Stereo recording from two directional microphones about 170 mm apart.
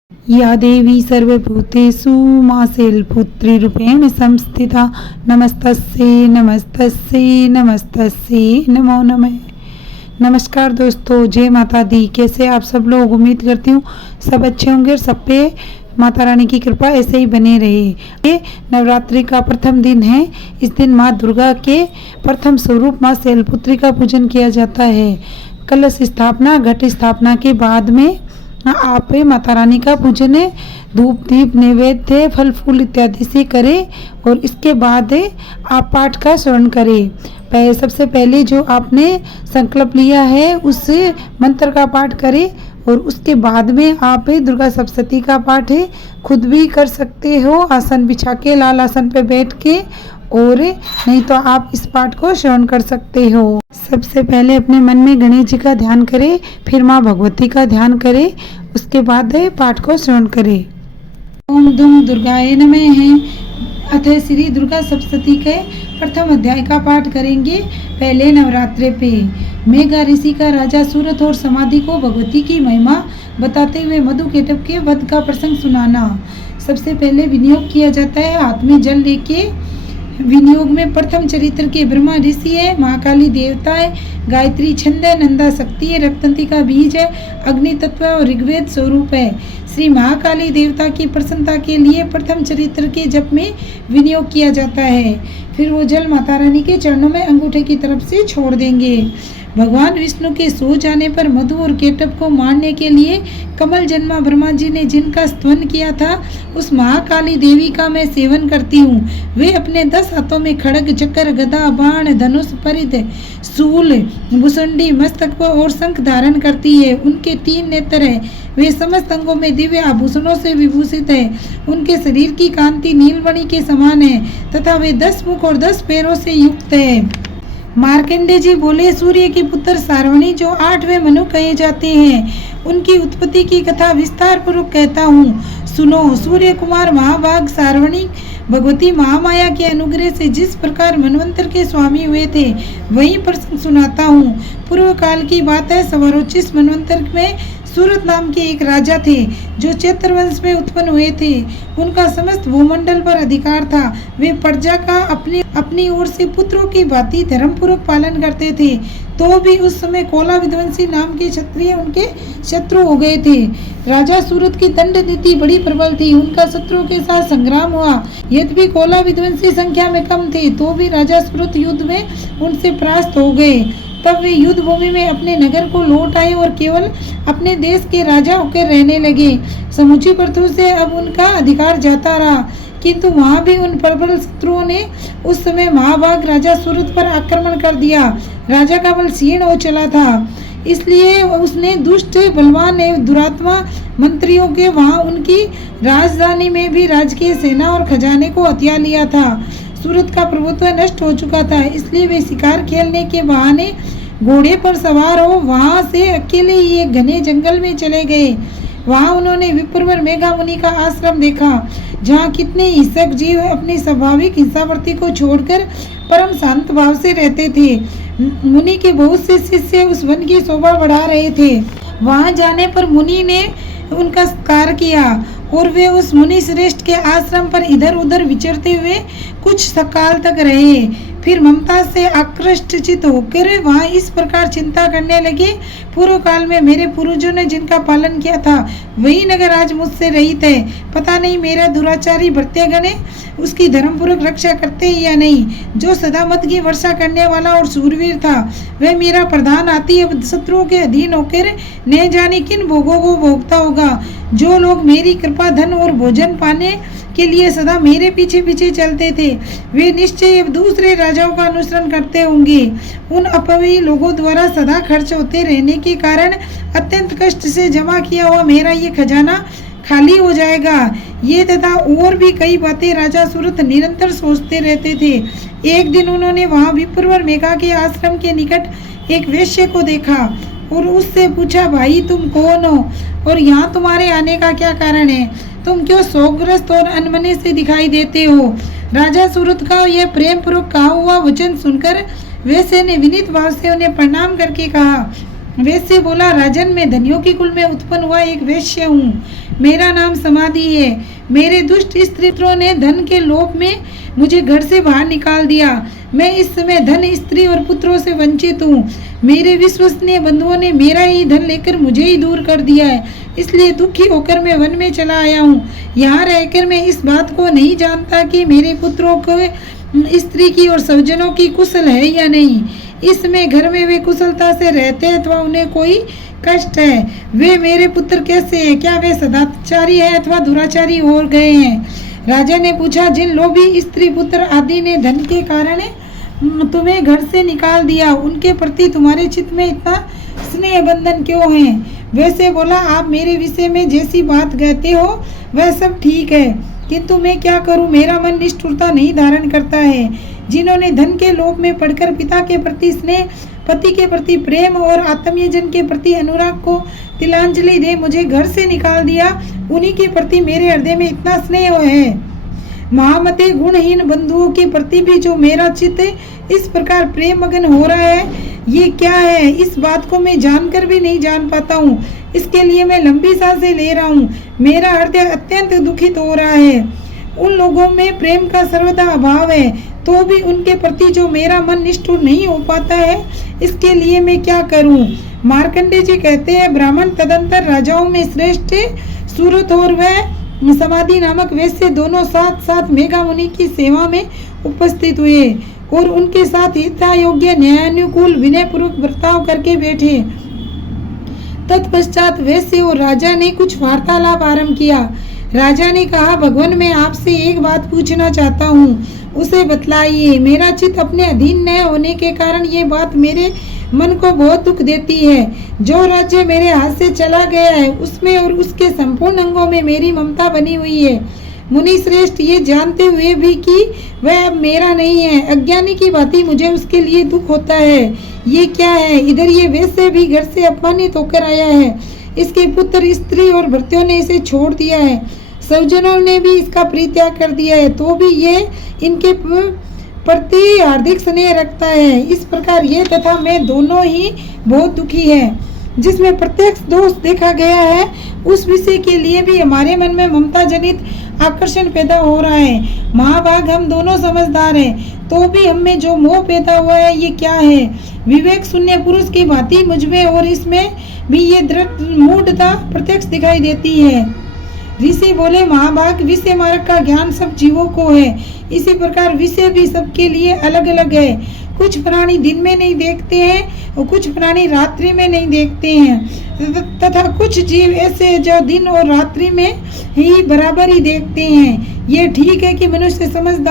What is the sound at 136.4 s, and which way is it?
A woman's voice, 35° left (ahead or behind).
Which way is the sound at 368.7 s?
45° left (ahead or behind).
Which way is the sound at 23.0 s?
35° left (ahead or behind).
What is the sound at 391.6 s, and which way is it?
Speech, 40° left (ahead or behind).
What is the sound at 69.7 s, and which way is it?
A woman's voice, 25° left (ahead or behind).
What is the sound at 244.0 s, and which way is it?
Speech, 40° left (ahead or behind).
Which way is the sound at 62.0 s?
25° left (ahead or behind).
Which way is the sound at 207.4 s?
35° left (ahead or behind).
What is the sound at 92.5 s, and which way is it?
A woman's voice, 35° left (ahead or behind).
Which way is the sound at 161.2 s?
35° left (ahead or behind).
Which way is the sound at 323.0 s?
40° left (ahead or behind).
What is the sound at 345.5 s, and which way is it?
A woman's voice, 45° left (ahead or behind).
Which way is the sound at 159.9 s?
35° left (ahead or behind).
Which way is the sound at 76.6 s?
25° left (ahead or behind).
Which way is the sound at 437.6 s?
35° left (ahead or behind).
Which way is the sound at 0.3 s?
35° left (ahead or behind).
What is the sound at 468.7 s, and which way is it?
A woman's voice, 40° left (ahead or behind).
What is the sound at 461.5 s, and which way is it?
A woman's voice, 40° left (ahead or behind).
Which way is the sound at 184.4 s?
30° left (ahead or behind).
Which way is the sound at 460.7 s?
40° left (ahead or behind).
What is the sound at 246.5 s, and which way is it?
A woman's voice, 40° left (ahead or behind).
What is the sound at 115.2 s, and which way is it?
A woman's voice, 35° left (ahead or behind).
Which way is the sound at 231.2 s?
40° left (ahead or behind).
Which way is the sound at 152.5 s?
45° left (ahead or behind).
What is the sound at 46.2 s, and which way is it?
Speech, 20° left (ahead or behind).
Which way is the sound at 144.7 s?
40° left (ahead or behind).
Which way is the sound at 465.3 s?
40° left (ahead or behind).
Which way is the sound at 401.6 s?
40° left (ahead or behind).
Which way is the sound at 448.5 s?
40° left (ahead or behind).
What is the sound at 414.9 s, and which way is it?
A woman's voice, 35° left (ahead or behind).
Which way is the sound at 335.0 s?
45° left (ahead or behind).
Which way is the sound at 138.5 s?
40° left (ahead or behind).